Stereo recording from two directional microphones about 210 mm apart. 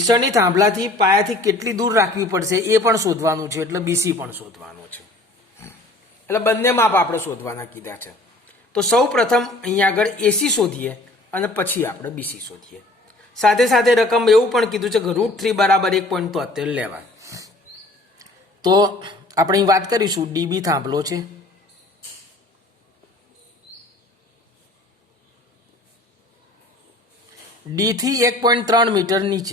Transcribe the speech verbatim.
મિશ્રણની થાંભલાથી પાયાથી કેટલી દૂર રાખવી પડશે એ પણ શોધવાનું છે, એટલે બીસી પણ શોધવાનું છે. એટલે બંને માપ આપણે શોધવાના કીધા છે. તો સૌ પ્રથમ અહીંયા આગળ એસી શોધીએ અને પછી આપણે બીસી શોધીએ. સાથે સાથે રકમ એવું પણ કીધું છે કે રૂટ થ્રી બરાબર એક પોઈન્ટ તોતેર લેવાય. તો આપણે વાત કરીશું ડીબી થાંભલો છે, ડી થી એક પોઈન્ટ ત્રણ મીટર નીચે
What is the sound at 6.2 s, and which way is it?
Speech, 10° left (ahead or behind).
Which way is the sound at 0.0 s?
20° right (ahead or behind).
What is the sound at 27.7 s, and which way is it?
Speech, 15° right (ahead or behind).